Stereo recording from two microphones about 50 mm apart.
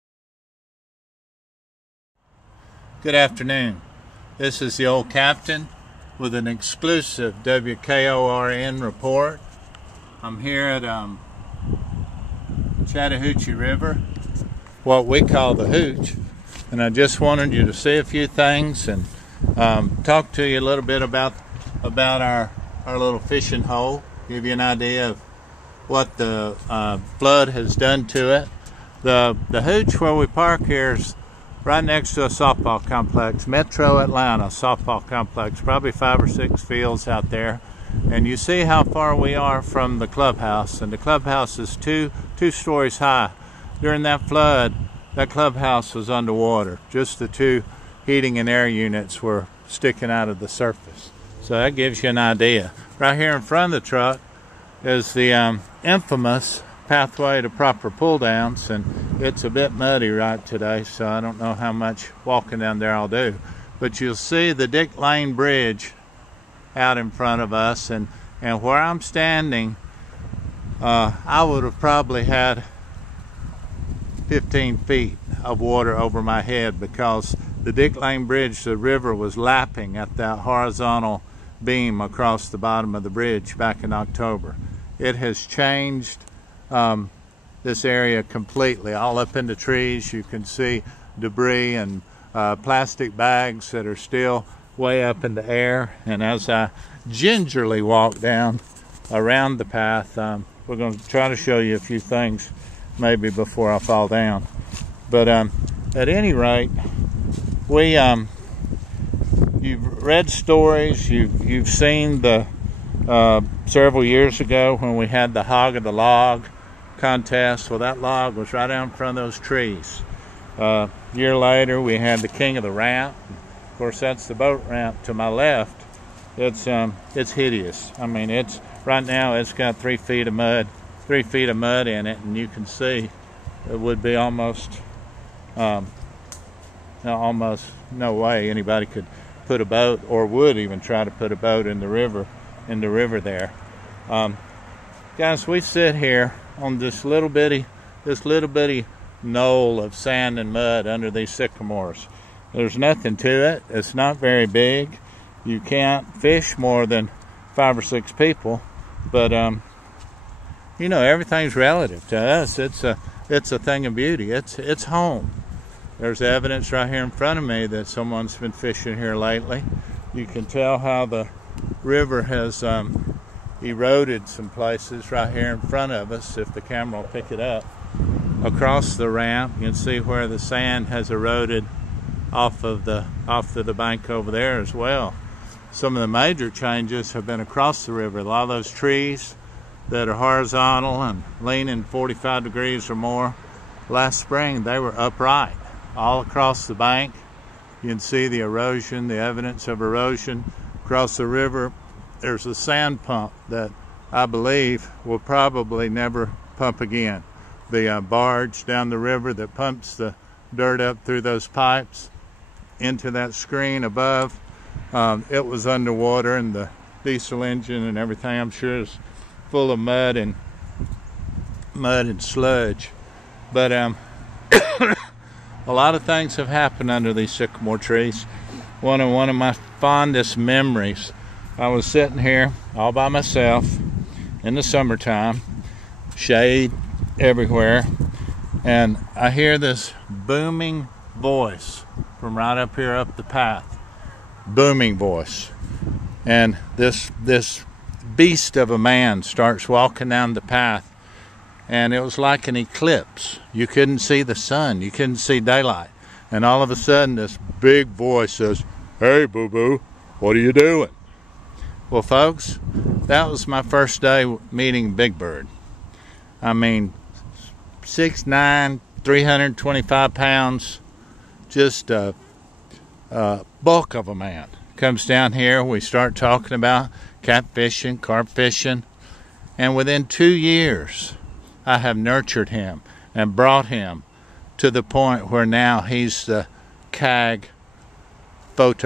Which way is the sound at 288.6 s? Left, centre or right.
Centre.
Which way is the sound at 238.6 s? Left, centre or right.
Centre.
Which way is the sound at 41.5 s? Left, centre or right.
Centre.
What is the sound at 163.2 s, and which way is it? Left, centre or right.
Speech, left.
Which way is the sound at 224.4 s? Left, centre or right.
Centre.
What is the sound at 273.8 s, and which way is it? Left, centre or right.
Speech, centre.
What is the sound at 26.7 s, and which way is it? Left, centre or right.
Speech, centre.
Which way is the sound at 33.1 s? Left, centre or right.
Left.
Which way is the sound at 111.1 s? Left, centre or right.
Centre.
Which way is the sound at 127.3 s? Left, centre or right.
Left.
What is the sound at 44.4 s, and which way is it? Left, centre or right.
Vehicle, centre.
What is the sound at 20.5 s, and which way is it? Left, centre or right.
Speech, left.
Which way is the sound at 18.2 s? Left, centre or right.
Centre.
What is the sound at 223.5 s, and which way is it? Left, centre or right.
Speech, centre.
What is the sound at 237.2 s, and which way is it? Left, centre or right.
Speech, right.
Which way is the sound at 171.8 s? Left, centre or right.
Left.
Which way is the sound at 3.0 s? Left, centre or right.
Centre.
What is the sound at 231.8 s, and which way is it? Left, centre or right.
Speech, right.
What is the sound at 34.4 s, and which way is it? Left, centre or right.
Speech, left.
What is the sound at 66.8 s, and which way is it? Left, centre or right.
A man's voice, left.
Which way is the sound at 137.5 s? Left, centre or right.
Left.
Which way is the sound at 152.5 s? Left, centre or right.
Left.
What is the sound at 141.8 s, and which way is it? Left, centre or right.
Speech, left.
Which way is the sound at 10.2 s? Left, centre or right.
Right.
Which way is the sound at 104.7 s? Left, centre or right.
Left.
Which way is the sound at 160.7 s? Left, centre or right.
Centre.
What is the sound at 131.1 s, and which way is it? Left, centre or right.
Speech, centre.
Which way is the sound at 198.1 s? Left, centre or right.
Left.